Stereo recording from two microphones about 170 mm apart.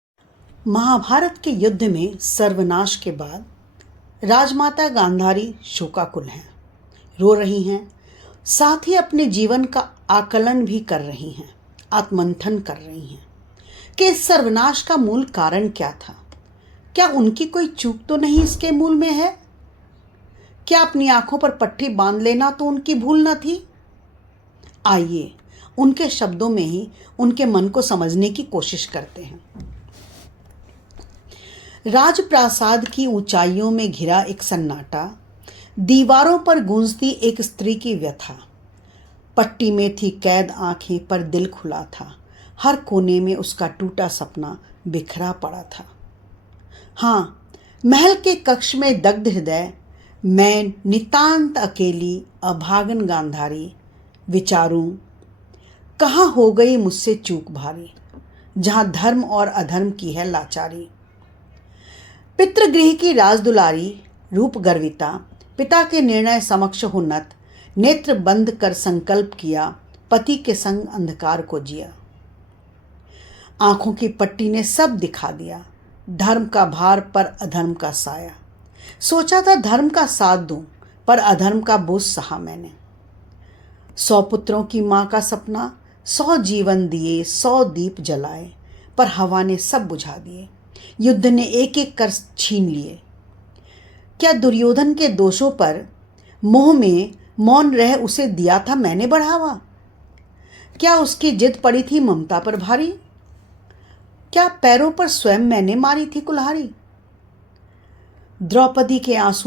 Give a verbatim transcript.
महाभारत के युद्ध में सर्वनाश के बाद राजमाता गांधारी शोकाकुल हैं, रो रही हैं, साथ ही अपने जीवन का आकलन भी कर रही हैं, आत्मंथन कर रही हैं कि इस सर्वनाश का मूल कारण क्या था। क्या उनकी कोई चूक तो नहीं इसके मूल में है? क्या अपनी आंखों पर पट्टी बांध लेना तो उनकी भूल न थी? आइए उनके शब्दों में ही उनके मन को समझने की कोशिश करते हैं। राजप्रासाद की ऊंचाइयों में घिरा एक सन्नाटा, दीवारों पर गूंजती एक स्त्री की व्यथा। पट्टी में थी कैद आंखें पर दिल खुला था, हर कोने में उसका टूटा सपना बिखरा पड़ा था। हाँ, महल के कक्ष में दग्ध हृदय, मैं नितांत अकेली अभागन गांधारी, विचारूं कहाँ हो गई मुझसे चूक भारी, जहाँ धर्म और अधर्म की है लाचारी। पितृगृह की राजदुलारी, रूप गर्विता, पिता के निर्णय समक्ष हुन्नत, नेत्र बंद कर संकल्प किया, पति के संग अंधकार को जिया। आंखों की पट्टी ने सब दिखा दिया, धर्म का भार पर अधर्म का साया। सोचा था धर्म का साथ दूं, पर अधर्म का बोझ सहा मैंने। सौ पुत्रों की मां का सपना, सौ जीवन दिए, सौ दीप जलाए, पर हवा ने सब बुझा दिए, युद्ध ने एक एक कर छीन लिए। क्या दुर्योधन के दोषों पर मोह में मौन रह उसे दिया था मैंने बढ़ावा? क्या उसकी जिद पड़ी थी ममता पर भारी? क्या पैरों पर स्वयं मैंने मारी थी कुल्हाड़ी? द्रौपदी के आंसू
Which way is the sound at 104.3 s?
30° right (ahead or behind).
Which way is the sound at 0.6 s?
30° right (ahead or behind).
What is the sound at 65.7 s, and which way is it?
Speech, 30° right (ahead or behind).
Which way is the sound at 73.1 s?
30° right (ahead or behind).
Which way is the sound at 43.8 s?
30° right (ahead or behind).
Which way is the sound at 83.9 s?
30° right (ahead or behind).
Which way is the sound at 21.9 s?
30° right (ahead or behind).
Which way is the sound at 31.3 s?
30° right (ahead or behind).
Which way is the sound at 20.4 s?
30° right (ahead or behind).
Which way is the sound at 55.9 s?
35° right (ahead or behind).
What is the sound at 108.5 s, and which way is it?
A woman's voice, 30° right (ahead or behind).